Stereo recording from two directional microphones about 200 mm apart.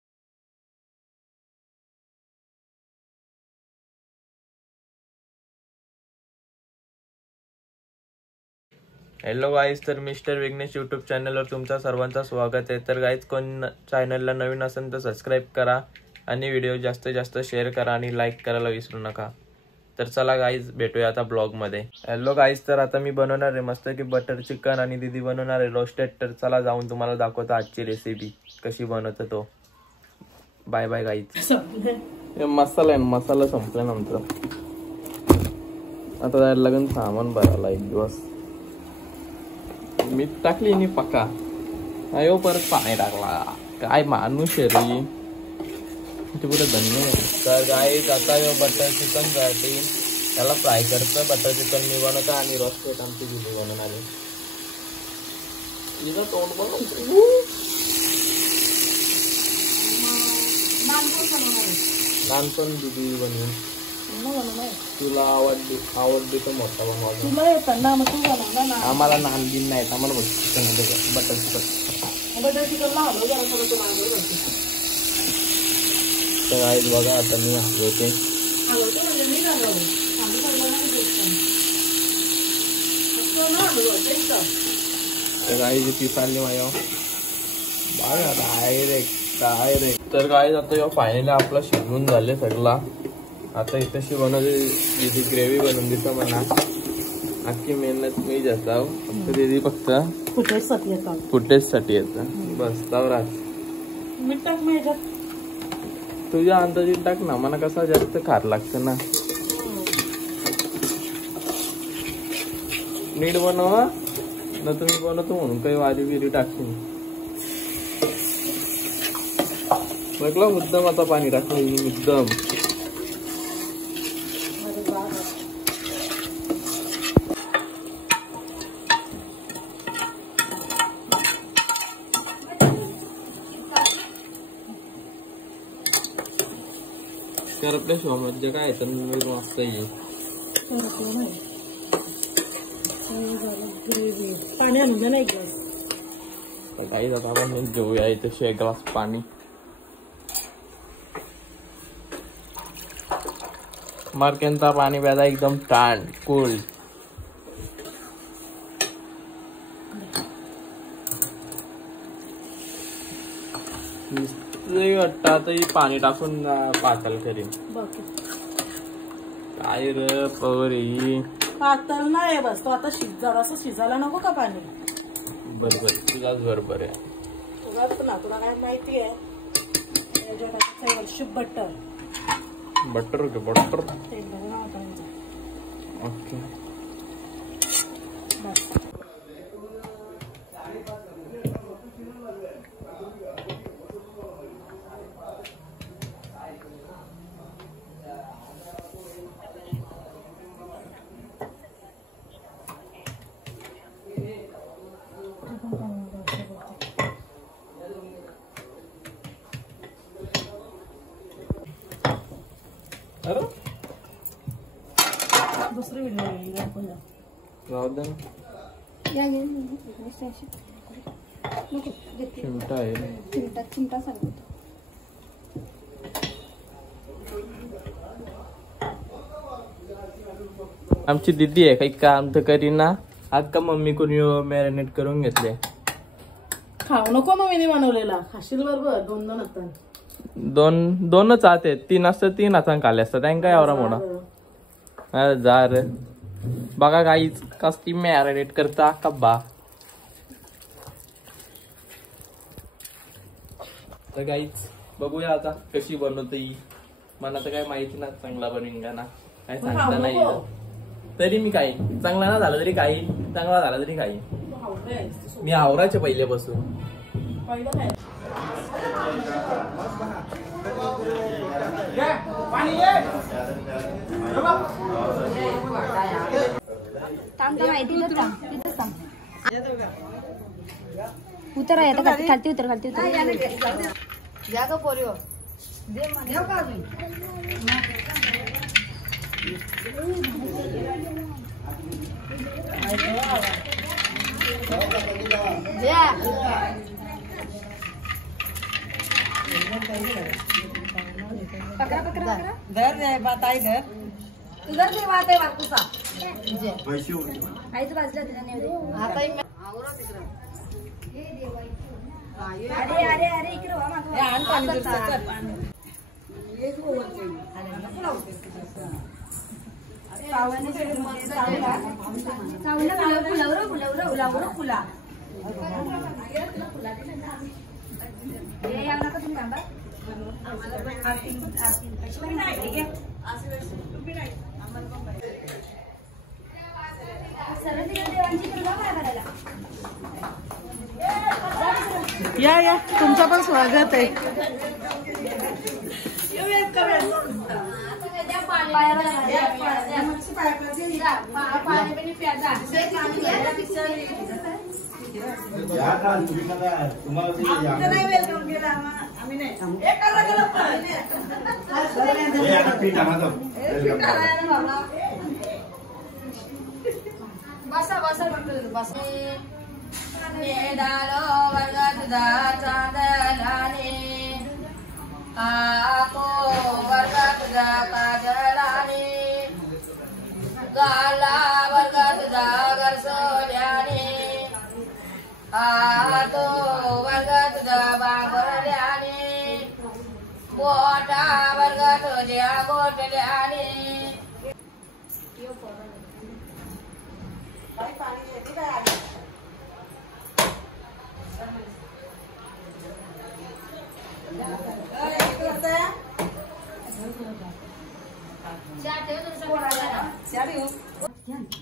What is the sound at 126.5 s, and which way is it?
Dishes, centre (ahead or behind).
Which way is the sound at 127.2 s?
20° left (ahead or behind).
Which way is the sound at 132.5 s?
10° right (ahead or behind).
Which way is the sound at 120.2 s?
10° left (ahead or behind).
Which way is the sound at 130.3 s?
10° right (ahead or behind).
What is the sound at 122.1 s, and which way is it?
Speech, centre (ahead or behind).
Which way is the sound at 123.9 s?
Centre (ahead or behind).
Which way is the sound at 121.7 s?
30° left (ahead or behind).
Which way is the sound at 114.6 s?
10° left (ahead or behind).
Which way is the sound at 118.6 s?
15° right (ahead or behind).